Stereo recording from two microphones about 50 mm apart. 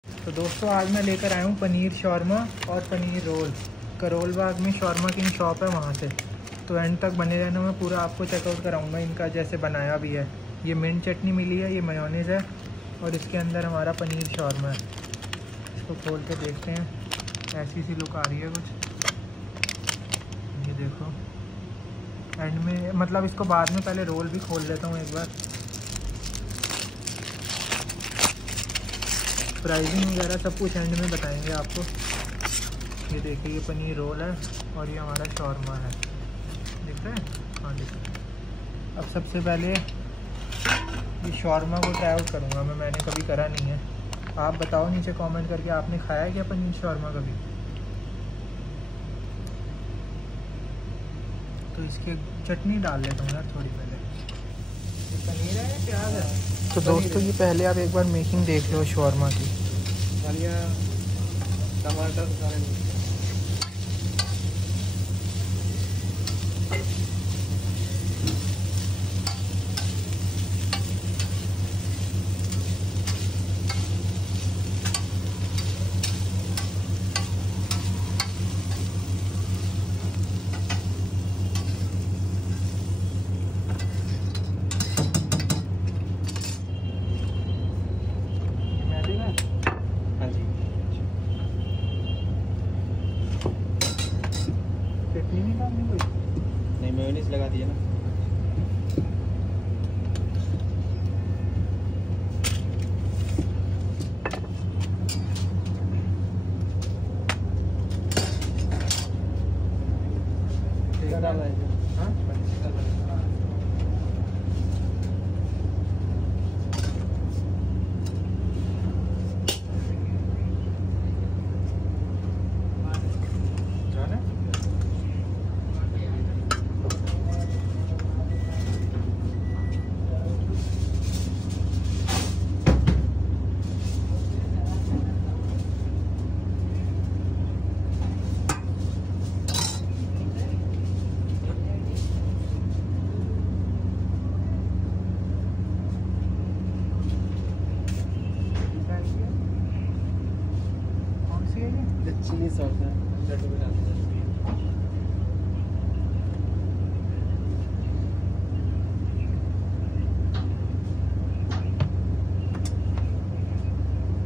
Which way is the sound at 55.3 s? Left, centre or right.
Centre.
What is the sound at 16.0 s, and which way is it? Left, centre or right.
Speech, centre.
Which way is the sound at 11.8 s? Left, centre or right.
Left.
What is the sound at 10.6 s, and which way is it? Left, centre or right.
Speech, left.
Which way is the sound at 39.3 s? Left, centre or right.
Left.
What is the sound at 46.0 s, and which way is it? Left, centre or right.
Speech, left.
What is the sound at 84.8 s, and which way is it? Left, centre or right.
Music, centre.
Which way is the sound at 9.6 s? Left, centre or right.
Left.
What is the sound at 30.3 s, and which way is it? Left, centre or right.
Speech, centre.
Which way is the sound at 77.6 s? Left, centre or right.
Centre.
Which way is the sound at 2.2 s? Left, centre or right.
Centre.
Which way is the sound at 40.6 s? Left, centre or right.
Centre.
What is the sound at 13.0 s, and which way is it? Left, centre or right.
Speech, centre.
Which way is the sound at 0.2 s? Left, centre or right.
Centre.